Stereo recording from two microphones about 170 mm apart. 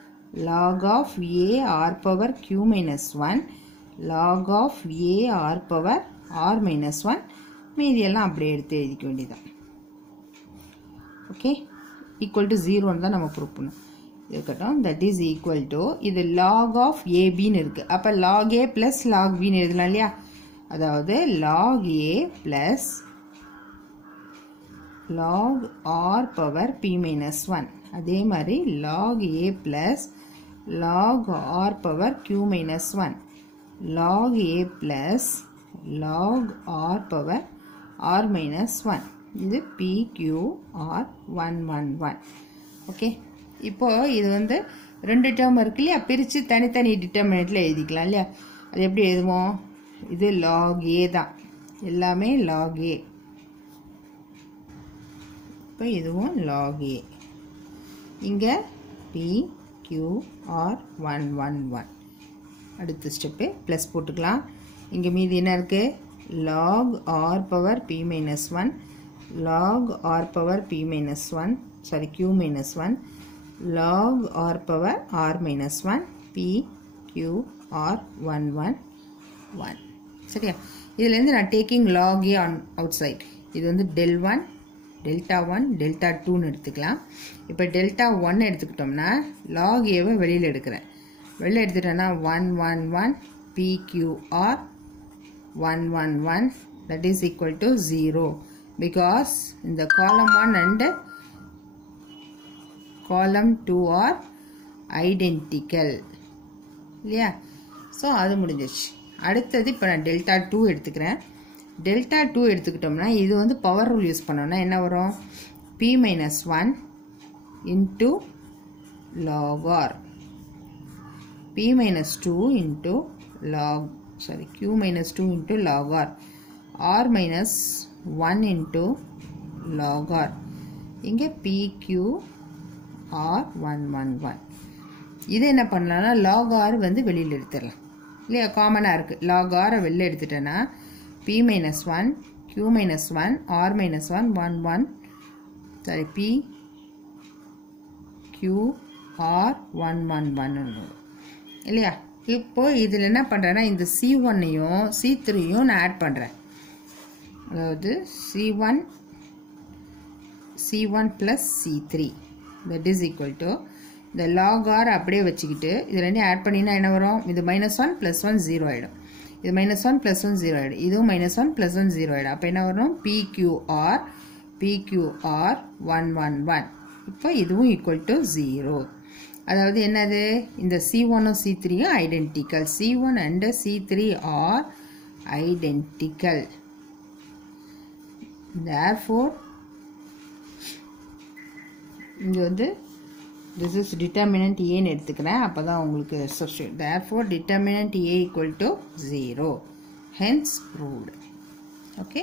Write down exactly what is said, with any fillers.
log of a r power q minus one, log of a r power r minus one. மீதி எல்லாம் அப்படியே எடுத்து எழுதிக்க வேண்டியதான். ஓகே, ஈக்குவல் டு ஜீரோன்னு தான் நம்ம ப்ரூவ் பண்ணணும். இருக்கட்டும், தட் இஸ் ஈக்குவல் டு இது log of abன்னு இருக்குது. அப்போ log a ப்ளஸ் log bன்னு எழுதலாம் இல்லையா? அதாவது log a plus log r power p minus one. அதே மாதிரி log a plus log r power q minus one, log a plus log r power r minus one. இது p q r one one one. Okay, இப்போது இது வந்து ரெண்டு term இருக்கு இல்லையா? பிரித்து தனித்தனி டிட்டர்மினேட்டில் எழுதிக்கலாம் இல்லையா? அது எப்படி எழுதுவோம்? இது log a தான், எல்லாமே log a. இப்போ இதுவும் log a. இங்கே p q r one one one. அடுத்த ஸ்டெப்பு ப்ளஸ் போட்டுக்கலாம். இங்கே மீதி என்ன இருக்குது? log r power p minus one, log r power p minus one, sorry q minus one, log r power r minus one, p q r one one one. சரியா? இதுலேருந்து நான் taking log a on out side. இது வந்து tell one, delta one, delta டூன்னு எடுத்துக்கலாம். இப்போ delta one எடுத்துக்கிட்டோம்னா log a-வை வெளியில் எடுக்கிறேன். வெளியில் எடுத்துட்டோன்னா one one one p q r one one one, that is equal to zero, because in the column one and column two are identical இல்லையா? So அது முடிஞ்சிச்சு. அடுத்தது இப்போ நான் டெல்டா டூ எடுத்துக்கிறேன். டெல்டா டூ எடுத்துக்கிட்டோம்னா இது வந்து பவர் ரூல் யூஸ் பண்ணோம்னா என்ன வரும்? p minus one into log r, p minus two into log sorry q minus two into log r, r minus one into log r. இங்கே p q r one one one. இது என்ன பண்ணலாம்னா log r வந்து வெளியில் எடுத்துடலாம் இல்லையா? காமனாக இருக்குது. log r வெளியில் எடுத்துட்டேன்னா p minus one, q minus one, r minus one, one one, sorry p q r one one ஒன்னு இல்லையா? இப்போது இதில் என்ன பண்ணுறேன்னா இந்த சி ஒன்னையும் சி த்ரீயும் நான் ஆட் பண்ணுறேன். அதாவது C one C one plus C three, that is equal to இந்த log r அப்படியே வச்சுக்கிட்டு இது ரெண்டையும் ஆட் பண்ணினா என்ன வரும்? இது minus one plus one zero ஆகிடும். இது minus one plus one zero ஆகிடும். இதுவும் minus one plus one zero ஆகிடும். அப்போ என்ன வரும்? p q r p q r one one one. இப்போ இதுவும் ஈக்குவல் டு ஜீரோ. அதாவது என்னது? இந்த சி ஒன்னும் சி த்ரீயும் identical. C one and C three R identical. Therefore இங்கே வந்து this is determinant a ன்னு எடுத்துக்கிறேன். அப்போ தான் உங்களுக்கு substitute. Therefore determinant a equal to zero. Hence proved. Okay.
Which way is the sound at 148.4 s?
55° left (ahead or behind).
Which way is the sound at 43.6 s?
50° left (ahead or behind).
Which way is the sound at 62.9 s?
50° left (ahead or behind).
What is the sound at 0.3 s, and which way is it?
Speech, 40° left (ahead or behind).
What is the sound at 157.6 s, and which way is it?
Speech, 60° left (ahead or behind).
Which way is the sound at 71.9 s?
60° left (ahead or behind).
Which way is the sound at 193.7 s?
40° left (ahead or behind).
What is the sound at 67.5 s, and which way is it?
Speech, 50° left (ahead or behind).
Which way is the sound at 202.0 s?
45° left (ahead or behind).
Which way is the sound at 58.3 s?
55° left (ahead or behind).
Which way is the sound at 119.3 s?
50° left (ahead or behind).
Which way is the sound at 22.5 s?
45° left (ahead or behind).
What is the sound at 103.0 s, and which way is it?
A woman's voice, 60° left (ahead or behind).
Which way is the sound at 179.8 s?
60° left (ahead or behind).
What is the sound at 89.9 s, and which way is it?
A woman's voice, 60° left (ahead or behind).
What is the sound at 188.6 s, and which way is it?
A woman's voice, 60° left (ahead or behind).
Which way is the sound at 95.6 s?
60° left (ahead or behind).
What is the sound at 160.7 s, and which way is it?
Speech, 55° left (ahead or behind).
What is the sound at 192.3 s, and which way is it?
Speech, 40° left (ahead or behind).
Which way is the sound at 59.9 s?
55° left (ahead or behind).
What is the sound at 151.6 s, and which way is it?
Speech, 65° left (ahead or behind).